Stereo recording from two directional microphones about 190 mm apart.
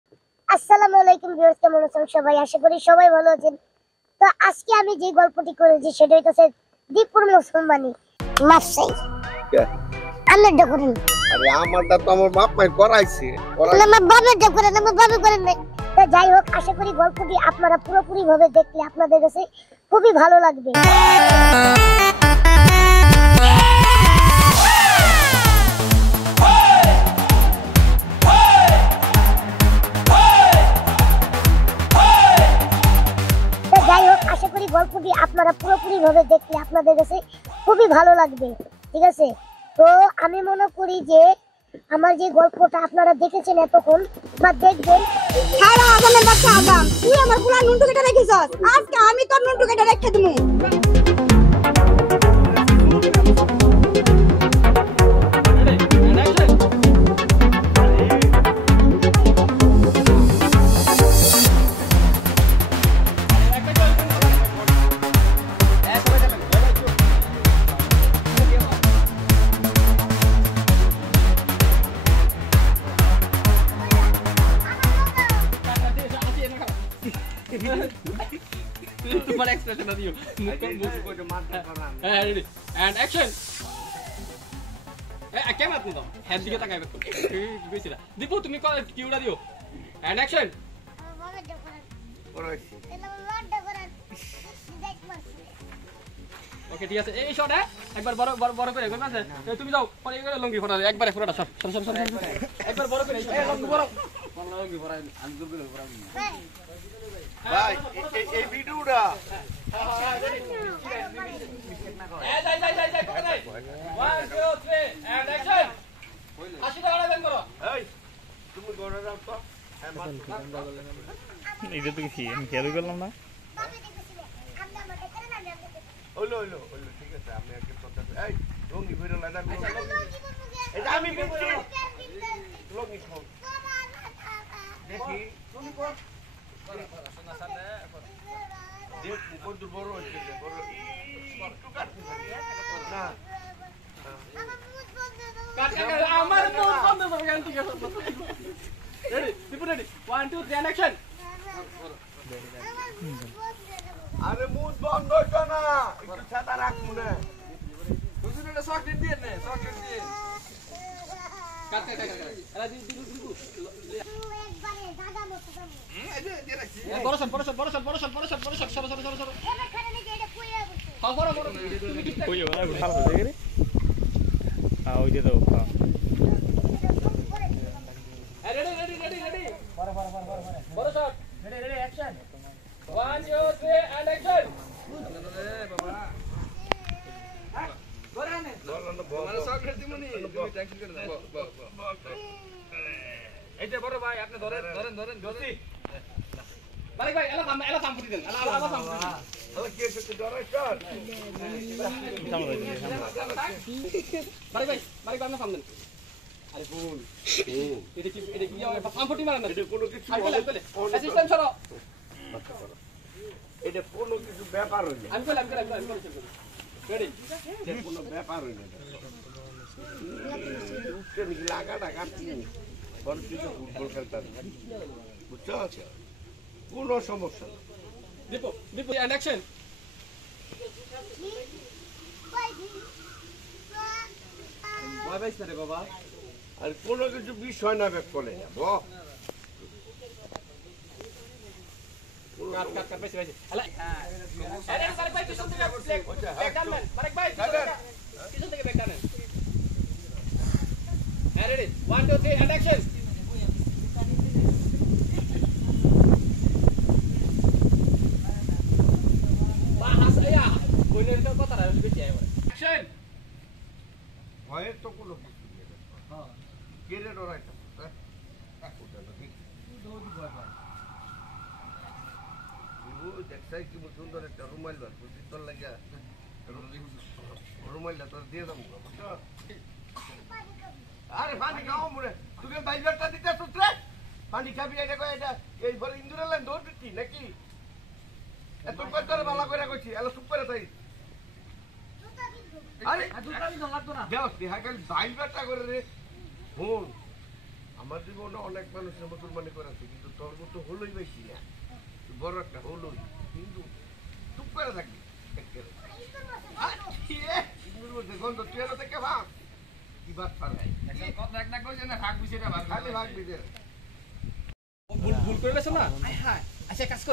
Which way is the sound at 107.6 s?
15° left (ahead or behind).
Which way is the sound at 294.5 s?
15° left (ahead or behind).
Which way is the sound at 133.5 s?
5° right (ahead or behind).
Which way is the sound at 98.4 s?
20° left (ahead or behind).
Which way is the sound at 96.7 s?
60° left (ahead or behind).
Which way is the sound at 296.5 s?
15° left (ahead or behind).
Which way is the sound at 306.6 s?
15° left (ahead or behind).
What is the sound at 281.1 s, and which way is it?
A man's voice, 15° left (ahead or behind).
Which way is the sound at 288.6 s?
15° left (ahead or behind).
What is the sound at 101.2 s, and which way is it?
Speech, 35° left (ahead or behind).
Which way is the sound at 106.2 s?
Centre (ahead or behind).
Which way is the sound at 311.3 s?
10° left (ahead or behind).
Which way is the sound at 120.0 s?
15° right (ahead or behind).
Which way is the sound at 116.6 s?
40° left (ahead or behind).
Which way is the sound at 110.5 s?
55° right (ahead or behind).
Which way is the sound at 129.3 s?
Centre (ahead or behind).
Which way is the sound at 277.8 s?
10° left (ahead or behind).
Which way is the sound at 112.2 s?
40° left (ahead or behind).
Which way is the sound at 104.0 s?
25° right (ahead or behind).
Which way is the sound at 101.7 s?
60° left (ahead or behind).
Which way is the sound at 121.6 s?
5° left (ahead or behind).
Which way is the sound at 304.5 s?
15° left (ahead or behind).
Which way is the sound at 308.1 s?
15° left (ahead or behind).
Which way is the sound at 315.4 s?
55° left (ahead or behind).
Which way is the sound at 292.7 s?
10° left (ahead or behind).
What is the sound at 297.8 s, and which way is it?
Speech, 5° left (ahead or behind).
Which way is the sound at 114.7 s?
40° left (ahead or behind).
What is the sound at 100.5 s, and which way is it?
Speech, 15° left (ahead or behind).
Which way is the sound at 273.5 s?
10° left (ahead or behind).